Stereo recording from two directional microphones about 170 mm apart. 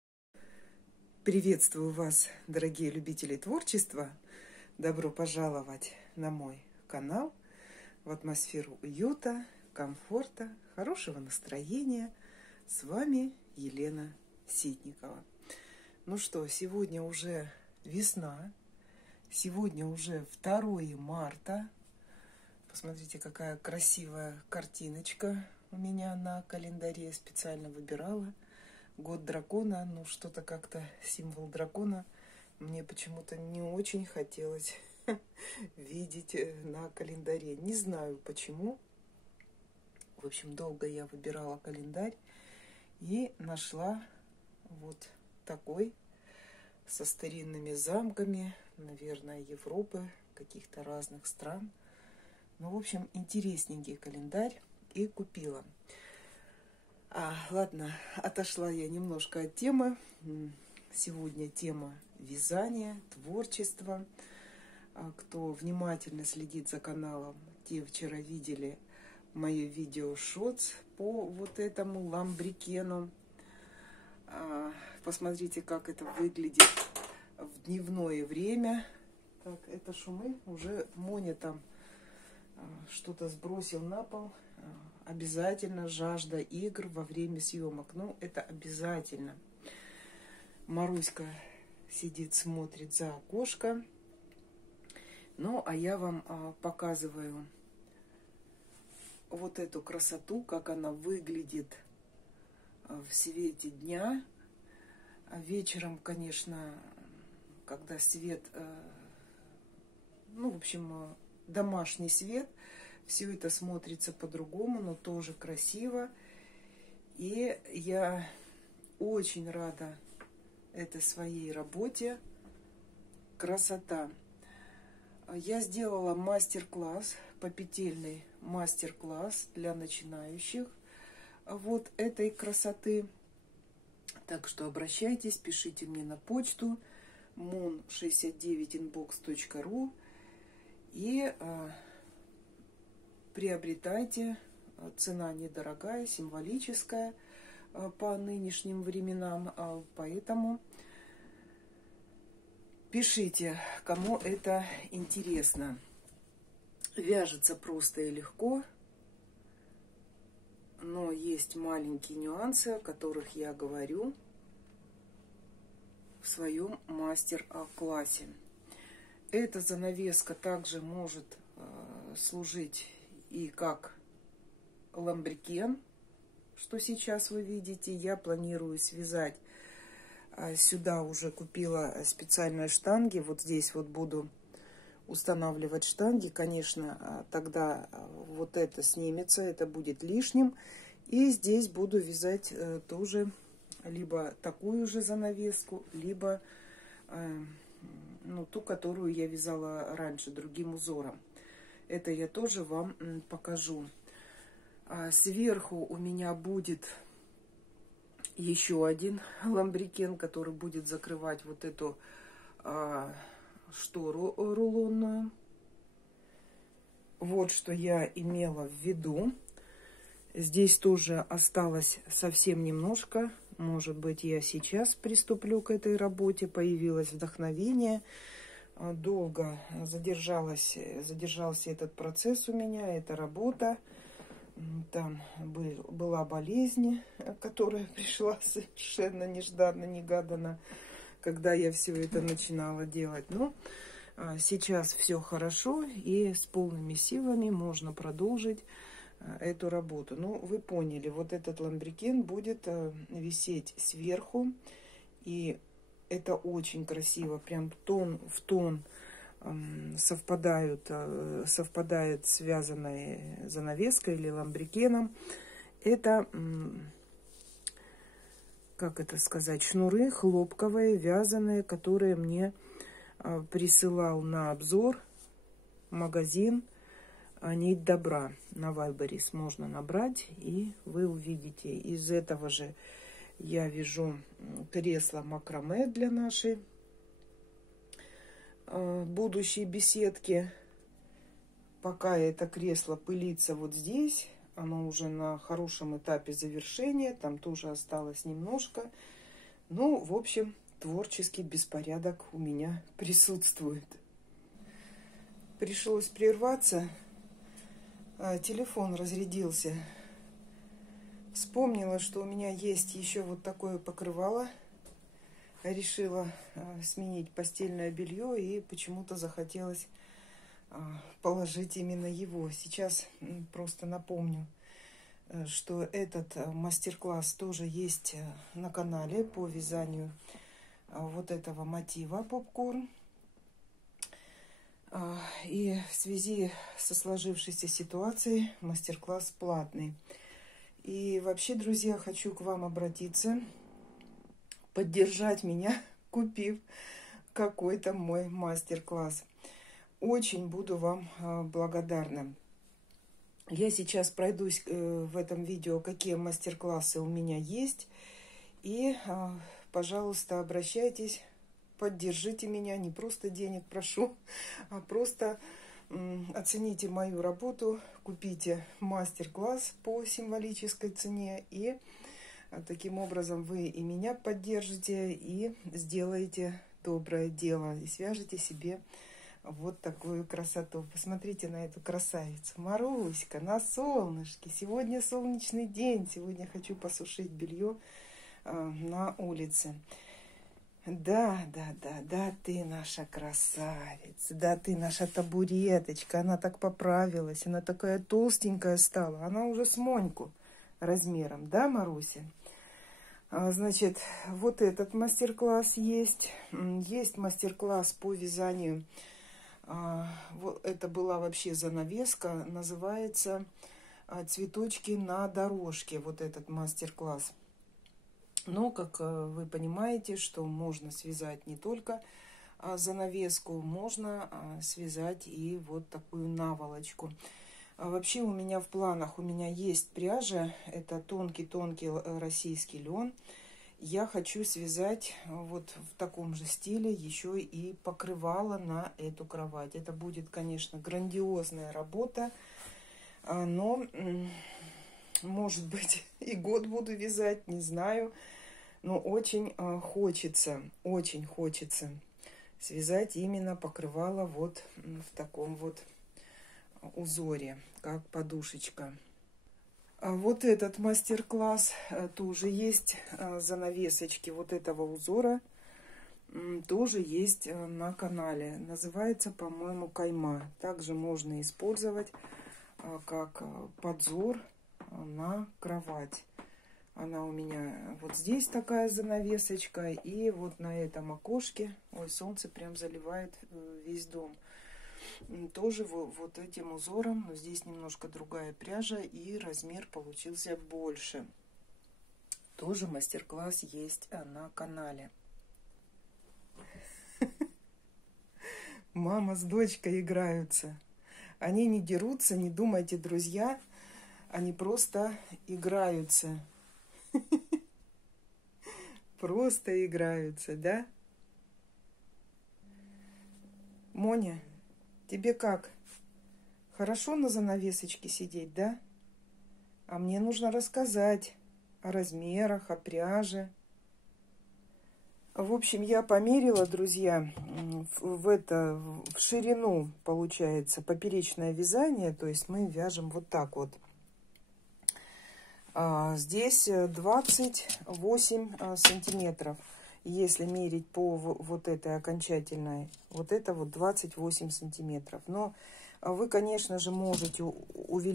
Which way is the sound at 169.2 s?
10° left (ahead or behind).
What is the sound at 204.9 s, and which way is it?
Speech, 10° left (ahead or behind).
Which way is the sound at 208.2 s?
10° left (ahead or behind).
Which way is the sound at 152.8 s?
5° left (ahead or behind).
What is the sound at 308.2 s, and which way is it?
Speech, centre (ahead or behind).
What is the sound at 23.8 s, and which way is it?
Speech, centre (ahead or behind).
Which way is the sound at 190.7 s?
20° left (ahead or behind).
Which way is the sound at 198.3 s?
10° left (ahead or behind).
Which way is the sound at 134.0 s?
10° left (ahead or behind).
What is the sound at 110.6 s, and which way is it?
Speech, 10° left (ahead or behind).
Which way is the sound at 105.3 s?
5° left (ahead or behind).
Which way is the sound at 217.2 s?
10° left (ahead or behind).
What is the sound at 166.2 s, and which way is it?
A woman's voice, 10° left (ahead or behind).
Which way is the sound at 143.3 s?
10° left (ahead or behind).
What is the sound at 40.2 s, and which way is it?
Speech, centre (ahead or behind).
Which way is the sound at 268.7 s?
10° left (ahead or behind).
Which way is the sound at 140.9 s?
10° left (ahead or behind).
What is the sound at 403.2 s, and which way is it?
Speech, 10° left (ahead or behind).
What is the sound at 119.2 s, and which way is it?
Speech, 5° left (ahead or behind).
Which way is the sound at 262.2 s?
15° left (ahead or behind).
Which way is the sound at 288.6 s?
5° left (ahead or behind).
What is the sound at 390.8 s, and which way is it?
Speech, 5° left (ahead or behind).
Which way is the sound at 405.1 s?
10° left (ahead or behind).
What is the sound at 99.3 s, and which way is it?
Speech, 5° left (ahead or behind).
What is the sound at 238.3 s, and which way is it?
Speech, 10° left (ahead or behind).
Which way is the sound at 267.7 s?
15° left (ahead or behind).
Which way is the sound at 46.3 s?
Centre (ahead or behind).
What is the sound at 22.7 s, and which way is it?
Speech, centre (ahead or behind).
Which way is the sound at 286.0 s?
5° left (ahead or behind).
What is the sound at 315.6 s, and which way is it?
Speech, centre (ahead or behind).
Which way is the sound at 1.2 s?
Centre (ahead or behind).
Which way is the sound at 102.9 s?
10° left (ahead or behind).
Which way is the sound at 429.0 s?
5° left (ahead or behind).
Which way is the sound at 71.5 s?
5° left (ahead or behind).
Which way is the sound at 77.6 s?
Centre (ahead or behind).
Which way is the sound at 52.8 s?
Centre (ahead or behind).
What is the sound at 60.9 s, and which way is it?
Speech, centre (ahead or behind).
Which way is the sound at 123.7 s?
5° left (ahead or behind).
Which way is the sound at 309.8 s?
Centre (ahead or behind).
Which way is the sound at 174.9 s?
10° left (ahead or behind).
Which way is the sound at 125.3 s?
Centre (ahead or behind).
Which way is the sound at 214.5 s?
10° left (ahead or behind).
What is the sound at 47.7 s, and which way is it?
Speech, centre (ahead or behind).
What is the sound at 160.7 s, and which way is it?
A woman's voice, 10° left (ahead or behind).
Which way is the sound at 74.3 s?
Centre (ahead or behind).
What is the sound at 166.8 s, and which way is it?
Speech, 10° left (ahead or behind).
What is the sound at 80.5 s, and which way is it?
Speech, 10° left (ahead or behind).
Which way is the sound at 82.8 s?
10° left (ahead or behind).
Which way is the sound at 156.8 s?
10° left (ahead or behind).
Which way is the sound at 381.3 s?
5° left (ahead or behind).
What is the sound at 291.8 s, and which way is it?
Speech, 5° left (ahead or behind).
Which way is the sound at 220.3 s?
10° left (ahead or behind).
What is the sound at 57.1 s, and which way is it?
Speech, centre (ahead or behind).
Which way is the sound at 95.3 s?
10° left (ahead or behind).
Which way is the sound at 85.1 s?
5° left (ahead or behind).